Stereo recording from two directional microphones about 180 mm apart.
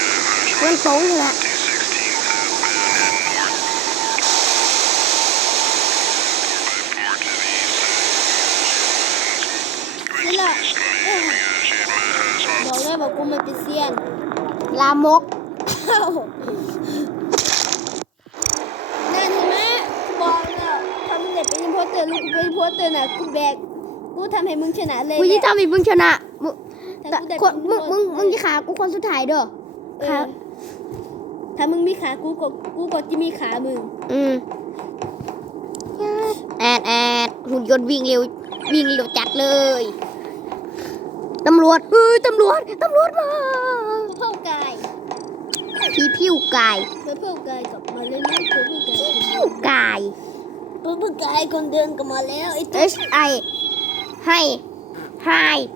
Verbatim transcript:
เพื่อนโป้งแหละนี่แหละบอกเลยบอกกูไม่เป็นเซียนลามกนั่นเห็นไหมบอกแล้วทำเด็กเป็นอินโพสเตอร์ลูกเป็นอินโพสเตอร์น่ะกูแบกกูทำให้มึงชนะเลยกูจะทำให้มึงชนะมึงมึงมึงมึงจะขากูคนสุดท้ายเด้อขาถ้ามึงมีขากูก็กูก็จะมีขามึงอืมแอดแอดหุ่นยนต์วิ่งเร็ววิ่งเร็วจัดเลยตำรวจเออตำรวจตำรวจมาเพื่อกายพี่ผิวกายเพื่อเพื่อกายกลับมาเรื่อยๆเพื่อเพื่อกายพี่ผิวกายเพื่อเพื่อกายคนเดินกลับมาแล้วไอ้ H I ให้ให้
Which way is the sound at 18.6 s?
40° right (ahead or behind).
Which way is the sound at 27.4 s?
25° left (ahead or behind).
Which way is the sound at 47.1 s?
40° left (ahead or behind).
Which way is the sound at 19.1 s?
40° left (ahead or behind).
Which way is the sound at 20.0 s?
70° right (ahead or behind).